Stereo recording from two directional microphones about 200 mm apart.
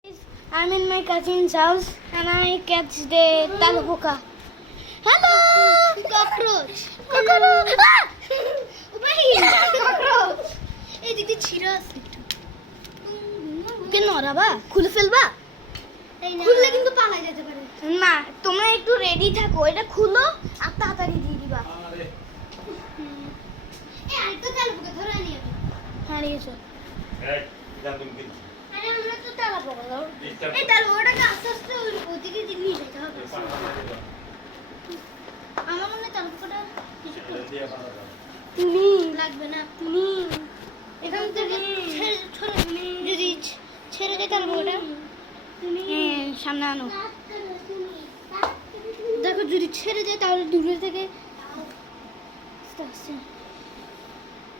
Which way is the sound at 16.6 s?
55° right (ahead or behind).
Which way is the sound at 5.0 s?
20° right (ahead or behind).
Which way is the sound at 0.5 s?
20° right (ahead or behind).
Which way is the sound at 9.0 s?
35° right (ahead or behind).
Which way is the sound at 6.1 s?
40° right (ahead or behind).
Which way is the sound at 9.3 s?
15° right (ahead or behind).